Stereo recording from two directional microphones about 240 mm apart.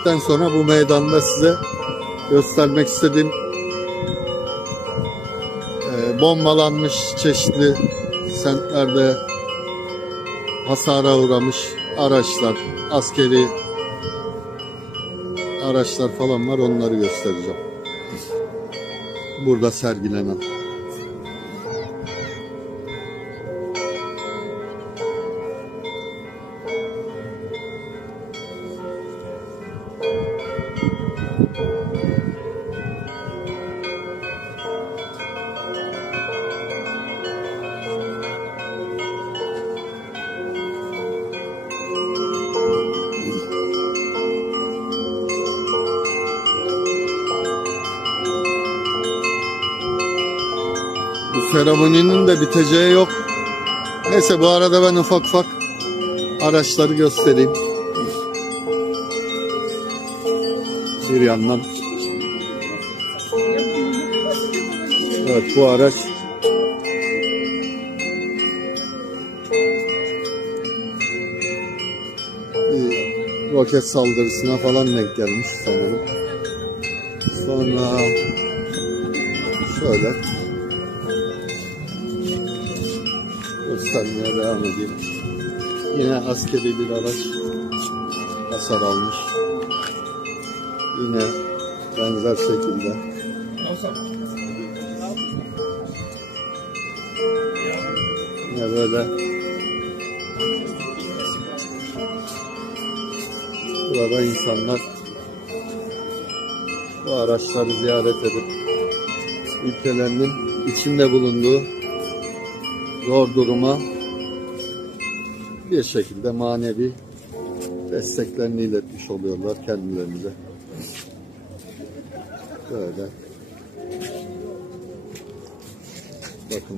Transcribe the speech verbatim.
Sonra bu meydanda size göstermek istediğim e, bombalanmış çeşitli semtlerde hasara uğramış araçlar, askeri araçlar falan var, onları göstereceğim. Burada sergilenen. Bu seremoninin de biteceği yok. Neyse, bu arada ben ufak ufak araçları göstereyim. Bir yandan. Evet, bu araç bir roket saldırısına falan denk gelmiş sanırım. Sonra şöyle göstermeye devam edeyim. Yine askeri bir araç hasar almış. Yine benzer şekilde. Yine böyle. Burada insanlar bu araçları ziyaret edip ülkelerinin içinde bulunduğu zor duruma bir şekilde manevi desteklerini iletmiş oluyorlar kendilerine. Böyle. Bakın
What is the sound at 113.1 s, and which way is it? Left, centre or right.
Speech, centre.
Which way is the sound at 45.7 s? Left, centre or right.
Centre.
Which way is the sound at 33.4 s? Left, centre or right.
Centre.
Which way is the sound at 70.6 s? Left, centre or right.
Left.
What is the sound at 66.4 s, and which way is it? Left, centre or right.
Music, left.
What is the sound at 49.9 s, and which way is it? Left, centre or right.
Music, centre.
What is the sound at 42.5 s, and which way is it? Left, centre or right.
Music, centre.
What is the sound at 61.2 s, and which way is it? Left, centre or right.
Speech, centre.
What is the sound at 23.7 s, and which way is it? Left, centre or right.
Church bell, centre.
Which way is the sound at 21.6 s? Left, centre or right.
Left.